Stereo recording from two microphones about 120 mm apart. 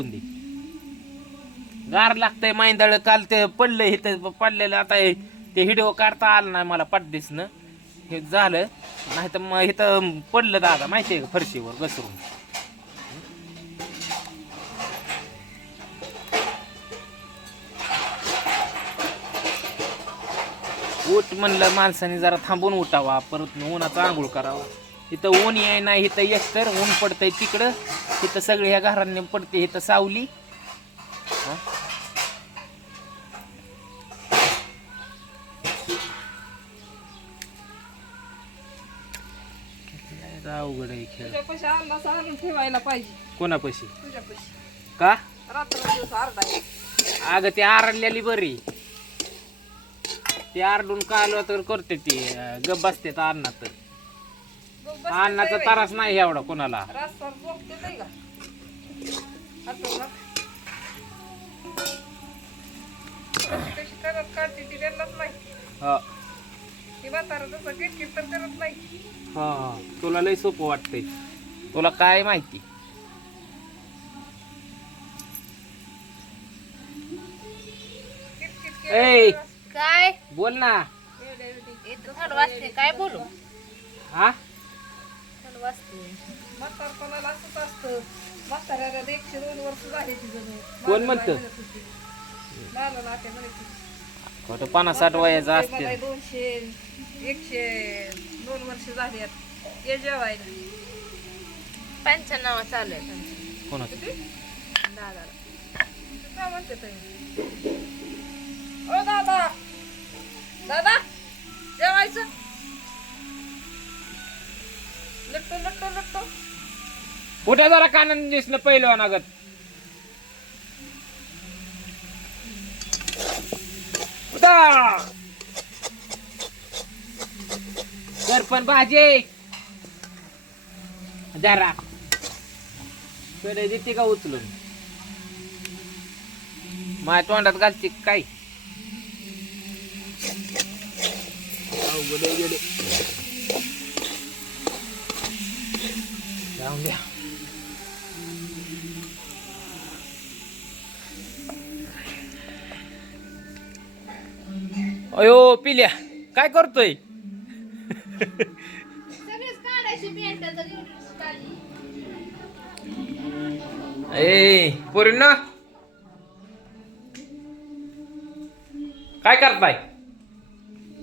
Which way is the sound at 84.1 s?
45° right (ahead or behind).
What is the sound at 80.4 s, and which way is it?
Speech, 35° right (ahead or behind).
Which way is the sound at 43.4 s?
5° left (ahead or behind).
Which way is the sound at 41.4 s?
90° right.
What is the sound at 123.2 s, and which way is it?
Stir, 45° left (ahead or behind).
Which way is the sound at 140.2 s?
90° left.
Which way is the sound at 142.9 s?
90° left.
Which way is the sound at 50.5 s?
Centre (ahead or behind).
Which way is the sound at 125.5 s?
35° left (ahead or behind).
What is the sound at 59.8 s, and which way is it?
Stir, 90° left.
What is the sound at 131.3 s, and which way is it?
Speech, 35° right (ahead or behind).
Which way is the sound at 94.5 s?
35° right (ahead or behind).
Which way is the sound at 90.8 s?
40° right (ahead or behind).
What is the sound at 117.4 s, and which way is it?
A man's voice, 40° right (ahead or behind).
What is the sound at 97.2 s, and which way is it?
Speech, 5° left (ahead or behind).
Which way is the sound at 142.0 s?
90° left.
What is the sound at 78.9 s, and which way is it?
Speech, 20° right (ahead or behind).